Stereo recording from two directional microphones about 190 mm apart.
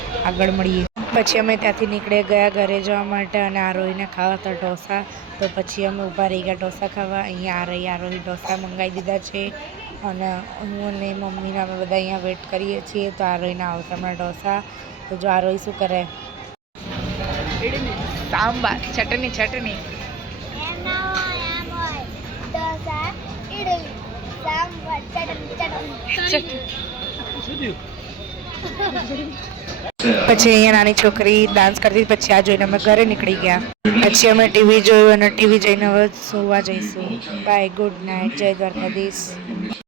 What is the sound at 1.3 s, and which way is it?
Speech, 55° right (ahead or behind).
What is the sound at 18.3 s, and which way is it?
Speech, centre (ahead or behind).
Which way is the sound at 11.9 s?
45° right (ahead or behind).